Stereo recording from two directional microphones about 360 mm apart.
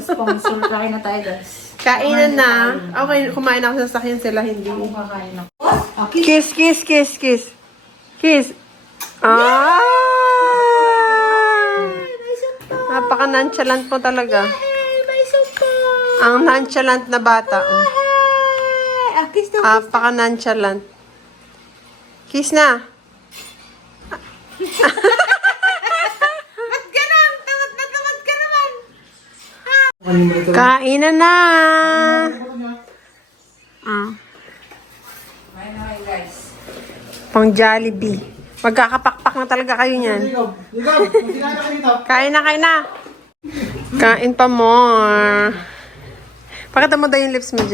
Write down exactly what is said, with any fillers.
Sponsor, kain na tayo guys. Kainan na. Okay, kumain ako sa sasakyan sila, hindi. Ako kakain ako. Kiss, kiss, kiss, kiss. Kiss. Ah! Napaka-nonchalant mo talaga. Ang nonchalant na bata. Napaka-nonchalant. Kiss na. Kain na na. Ah. Kain na kayo guys. Pang Jollibee. Magkakapakpak na talaga kayo niyan. Kain na, kain na. Kain pa more. Pakita mo daw yung lips mo dyan.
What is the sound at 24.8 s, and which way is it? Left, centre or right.
Speech, centre.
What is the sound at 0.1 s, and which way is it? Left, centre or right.
A woman's voice, centre.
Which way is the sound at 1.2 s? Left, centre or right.
Centre.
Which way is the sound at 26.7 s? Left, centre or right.
Left.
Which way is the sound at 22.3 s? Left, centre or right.
Centre.